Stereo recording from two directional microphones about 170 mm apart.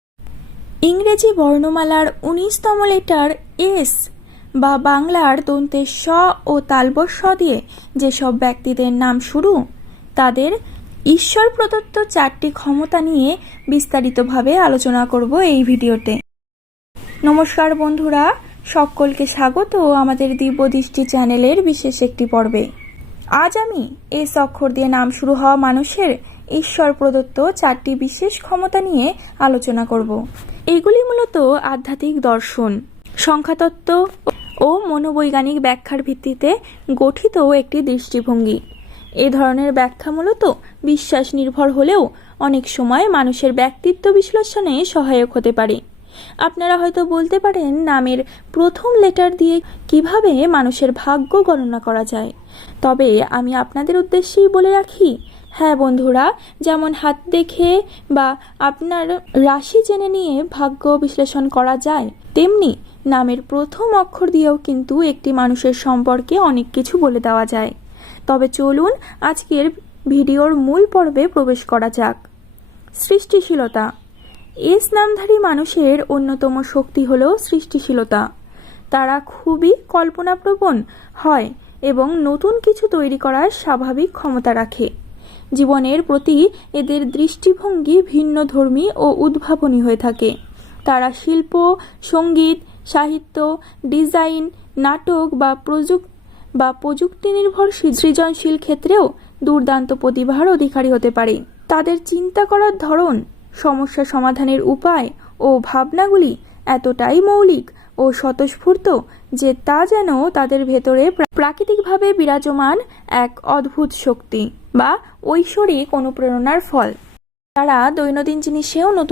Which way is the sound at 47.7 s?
25° left (ahead or behind).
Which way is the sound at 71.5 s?
20° left (ahead or behind).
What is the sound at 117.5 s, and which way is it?
A woman's voice, centre (ahead or behind).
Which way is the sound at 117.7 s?
20° left (ahead or behind).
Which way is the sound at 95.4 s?
25° left (ahead or behind).